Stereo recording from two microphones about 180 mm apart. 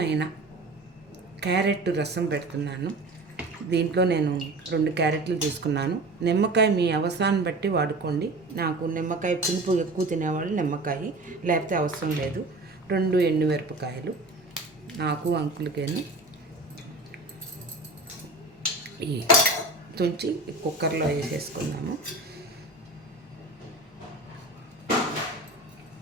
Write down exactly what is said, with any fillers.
అయినా క్యారెట్ రసం పెడుతున్నాను. దీంట్లో నేను రెండు క్యారెట్లు తీసుకున్నాను. నిమ్మకాయ మీ అవసరాన్ని బట్టి వాడుకోండి. నాకు నిమ్మకాయ పులుపు ఎక్కువ తినేవాళ్ళు నిమ్మకాయ, లేకపోతే అవసరం లేదు. రెండు ఎండుమిరపకాయలు నాకు అంకులకేను ఈ తుంచి కుక్కర్లో వేసేసుకుందాము.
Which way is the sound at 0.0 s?
70° right (ahead or behind).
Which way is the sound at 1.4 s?
70° right (ahead or behind).